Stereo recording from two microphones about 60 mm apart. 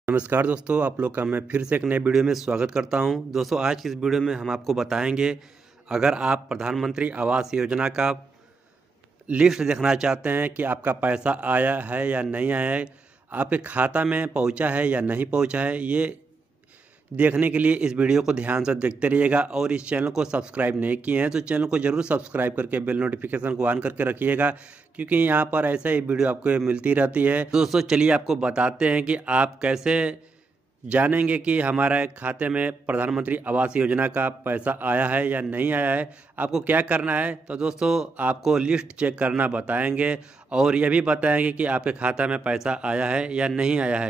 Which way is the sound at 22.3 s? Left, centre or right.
Right.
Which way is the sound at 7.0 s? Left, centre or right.
Right.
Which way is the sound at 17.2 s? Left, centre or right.
Right.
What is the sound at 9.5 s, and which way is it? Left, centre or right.
A man's voice, centre.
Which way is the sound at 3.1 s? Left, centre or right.
Centre.